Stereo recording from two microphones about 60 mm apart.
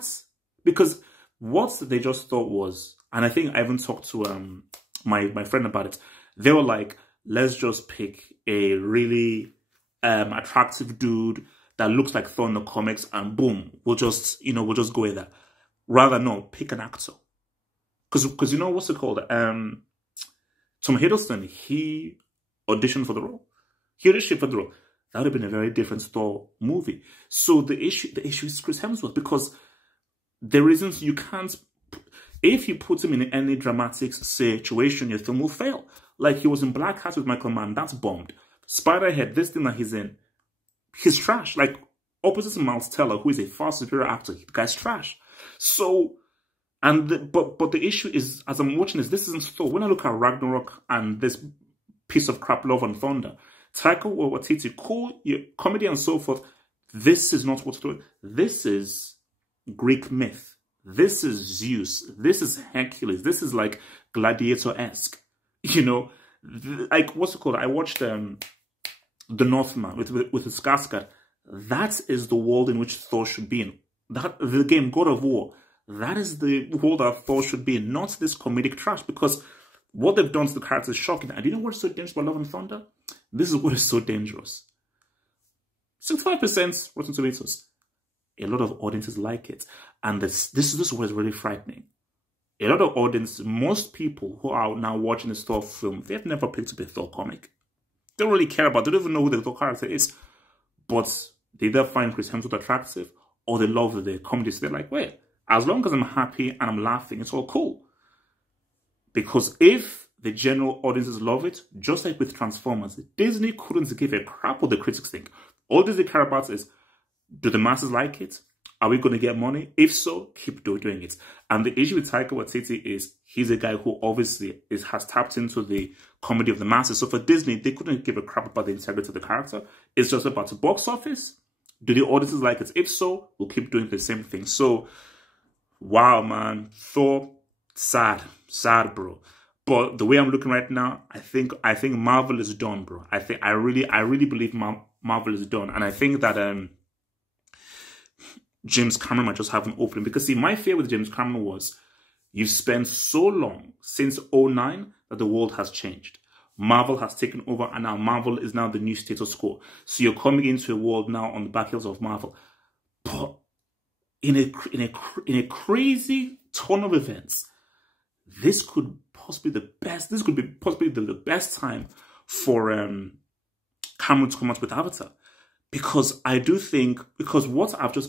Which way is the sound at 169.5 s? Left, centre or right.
Right.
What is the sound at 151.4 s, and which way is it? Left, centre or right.
Speech, right.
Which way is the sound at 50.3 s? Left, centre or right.
Right.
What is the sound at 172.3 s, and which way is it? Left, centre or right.
Speech, centre.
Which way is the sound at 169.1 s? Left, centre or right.
Right.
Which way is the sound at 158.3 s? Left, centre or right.
Right.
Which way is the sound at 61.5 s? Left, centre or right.
Centre.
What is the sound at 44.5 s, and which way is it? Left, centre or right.
Speech, right.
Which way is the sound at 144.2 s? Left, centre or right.
Right.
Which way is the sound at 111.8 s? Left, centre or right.
Right.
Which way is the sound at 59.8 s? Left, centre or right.
Right.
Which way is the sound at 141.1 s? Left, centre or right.
Centre.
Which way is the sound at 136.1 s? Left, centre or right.
Right.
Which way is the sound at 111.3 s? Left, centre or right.
Right.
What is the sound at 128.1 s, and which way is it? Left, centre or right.
Speech, right.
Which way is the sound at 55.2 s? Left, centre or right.
Right.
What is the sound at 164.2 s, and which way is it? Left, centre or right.
Speech, right.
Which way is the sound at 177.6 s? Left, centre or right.
Right.